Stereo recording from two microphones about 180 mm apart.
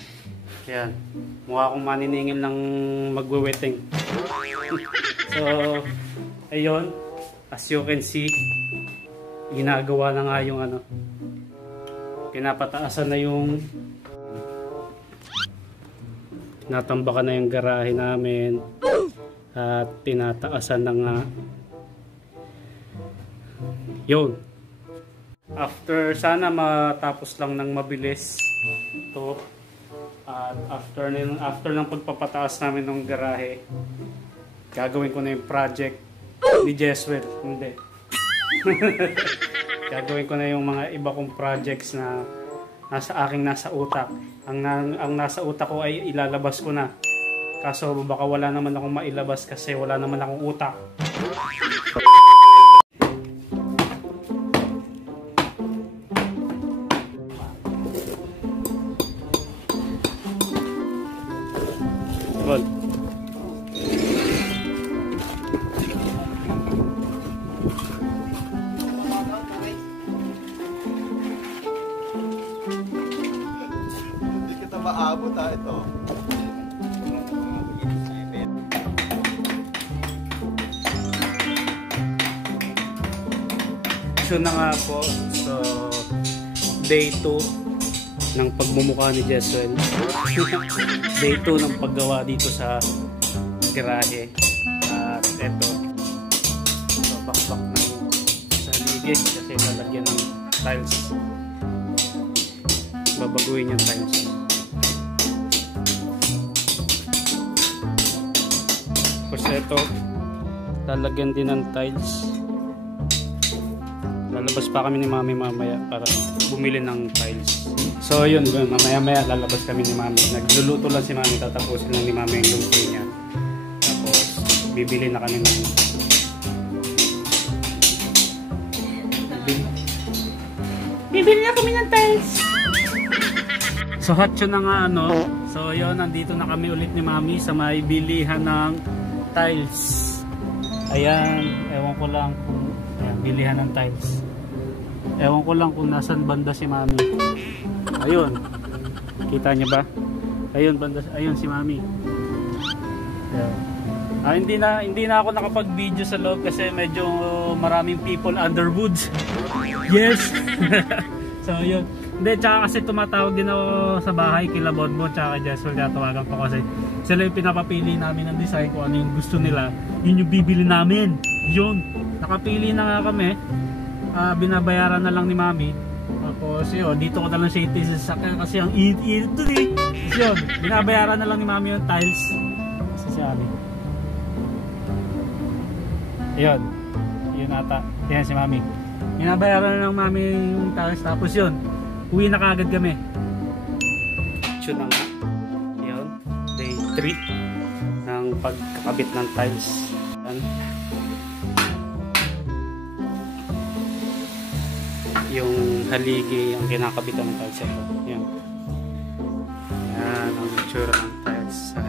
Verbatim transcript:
Yan. Mukha akong maniningil ng magwe-wetting. So, ayun. As you can see, ginagawa na nga yung ano. Pinapataasan na yung natambakan na yung garahe namin. At tinataasan na nga. Yun. After sana matapos lang ng mabilis to. At after, after ng pagpapataas namin ng garahe, gagawin ko na yung project ni Jeswell. Hindi. Gagawin ko na yung mga iba kong projects na nasa aking nasa utak. Ang, ang nasa utak ko ay ilalabas ko na. Kaso baka wala naman akong mailabas kasi wala naman akong utak. Good. Hindi kita maabot ha ito. Na nga po, so day two ng pagmumukha ni Jeswell. Day two ng paggawa dito sa garahe. At eto, so, bakbak ng sa ligid kasi lalagyan ng tiles. Babaguhin yung tiles. Tapos eto, lalagyan din ng tiles. Lalabas pa kami ni Mami mamaya para bumili ng tiles. So yun, mamaya maya lalabas kami ni Mami. Nagluluto lang si Mami, tatapusin lang ni Mami yung luto niya. Tapos bibili na kami ng bibili, bibili na kami ng tiles. So hot yun na nga ano. So yun, nandito na kami ulit ni Mami sa may bilihan ng tiles. Ayan, ewan ko lang kung ayan, bilihan ng tiles. Ewan ko lang kung nasan banda si Mami. Ayun. Kita niyo ba? Ayun banda, ayun si Mami. Ayan. Ah, hindi na hindi na ako nakapag-video sa loob kasi medyo maraming people under woods. Yes. So ayun. Hindi, tsaka kasi tumatawag din ako sa bahay kila Bonbon tsaka Jeswell, tatawagan pa kasi sila yung pinapapili namin ng design kung ano yung gusto nila. Yun yung bibili namin. Yun. Nakapili na nga kami. Uh, binabayaran na lang ni Mami. Tapos yun, dito ko na lang siya itis sa sasakyan kasi ang init-init doon eh. Tapos yun, binabayaran na lang ni Mami yung tiles. Kasi si Mami. Yun. Yun ata. Yan si Mami. Binabayaran na lang Mami yung tiles. Tapos yun, uwi na kagad kami. Yun na nga. Yun. Day three ng pagkakabit ng tiles. Yan. Yung haligi ang kinakabitan ng tiles ito. Yan. Yan ang itsura ng tiles.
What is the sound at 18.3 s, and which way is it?
Speech, 5° left (ahead or behind).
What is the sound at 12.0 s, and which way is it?
Speech, 5° left (ahead or behind).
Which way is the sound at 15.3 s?
Centre (ahead or behind).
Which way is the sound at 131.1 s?
Centre (ahead or behind).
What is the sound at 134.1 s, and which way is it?
Speech, 15° left (ahead or behind).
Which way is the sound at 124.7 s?
5° left (ahead or behind).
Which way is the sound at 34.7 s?
Centre (ahead or behind).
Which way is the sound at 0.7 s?
5° right (ahead or behind).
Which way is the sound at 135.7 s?
15° left (ahead or behind).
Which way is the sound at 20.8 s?
40° right (ahead or behind).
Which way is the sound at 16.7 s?
5° left (ahead or behind).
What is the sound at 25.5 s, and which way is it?
Speech, 5° left (ahead or behind).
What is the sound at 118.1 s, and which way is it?
Speech, centre (ahead or behind).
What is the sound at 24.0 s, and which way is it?
Speech, 10° left (ahead or behind).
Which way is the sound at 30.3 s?
Centre (ahead or behind).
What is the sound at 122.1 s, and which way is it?
Speech, 5° left (ahead or behind).